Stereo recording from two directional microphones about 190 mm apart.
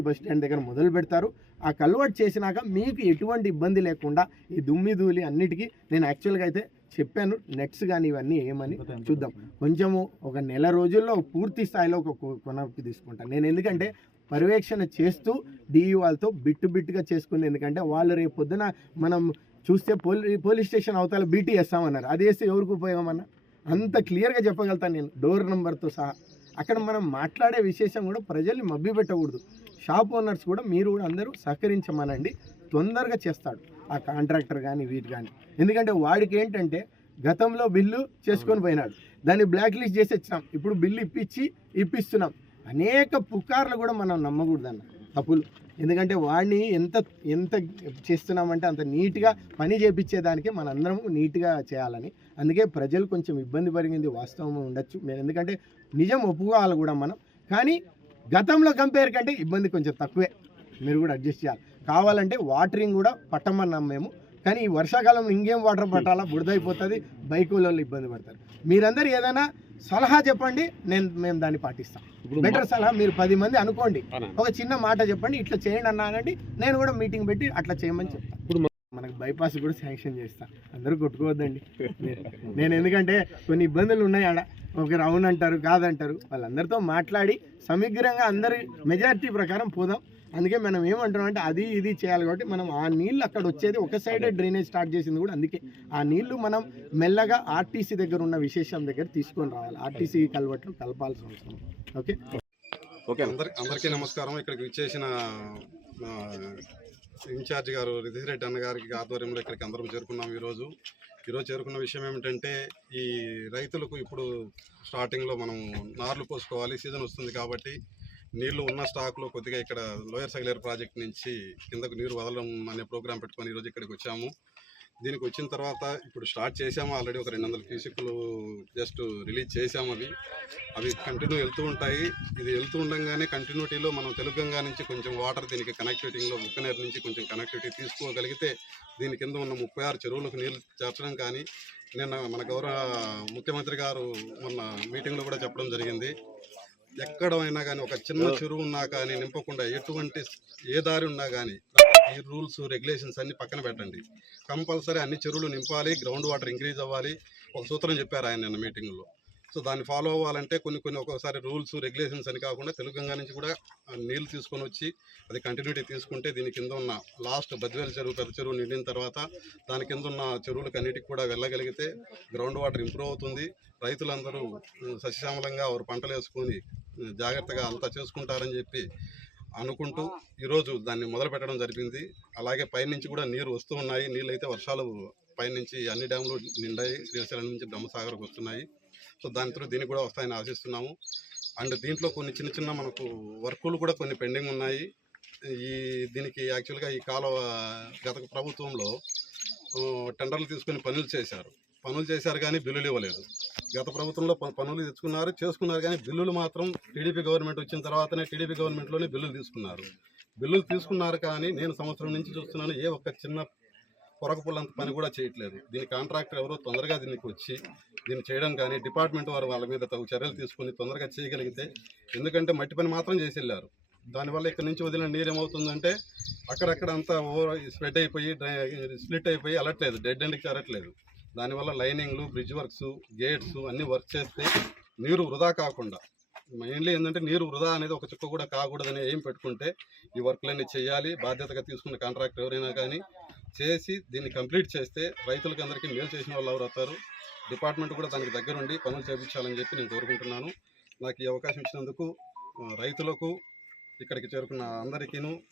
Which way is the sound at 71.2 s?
15° left (ahead or behind).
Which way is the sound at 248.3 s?
30° left (ahead or behind).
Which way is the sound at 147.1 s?
10° left (ahead or behind).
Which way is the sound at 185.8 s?
10° left (ahead or behind).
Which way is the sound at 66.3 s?
5° left (ahead or behind).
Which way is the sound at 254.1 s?
5° left (ahead or behind).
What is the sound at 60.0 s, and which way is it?
A man's voice, 15° left (ahead or behind).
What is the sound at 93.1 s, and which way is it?
Speech, 5° left (ahead or behind).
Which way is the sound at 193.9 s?
10° left (ahead or behind).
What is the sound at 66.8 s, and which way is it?
A man's voice, 15° left (ahead or behind).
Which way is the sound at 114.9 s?
10° left (ahead or behind).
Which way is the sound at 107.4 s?
10° left (ahead or behind).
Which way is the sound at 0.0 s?
15° left (ahead or behind).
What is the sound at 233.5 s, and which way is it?
Speech, 5° right (ahead or behind).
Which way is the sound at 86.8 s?
Centre (ahead or behind).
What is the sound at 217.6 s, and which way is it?
Speech, 45° left (ahead or behind).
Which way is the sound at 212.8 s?
10° left (ahead or behind).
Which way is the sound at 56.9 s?
5° left (ahead or behind).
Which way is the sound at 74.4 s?
15° left (ahead or behind).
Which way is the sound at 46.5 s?
10° left (ahead or behind).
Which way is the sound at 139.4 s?
5° left (ahead or behind).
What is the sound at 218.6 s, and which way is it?
Speech, 10° left (ahead or behind).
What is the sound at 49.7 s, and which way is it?
A man's voice, 15° left (ahead or behind).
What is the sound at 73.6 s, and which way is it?
Speech, 15° left (ahead or behind).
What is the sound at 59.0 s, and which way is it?
A man's voice, 15° left (ahead or behind).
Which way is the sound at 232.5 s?
10° left (ahead or behind).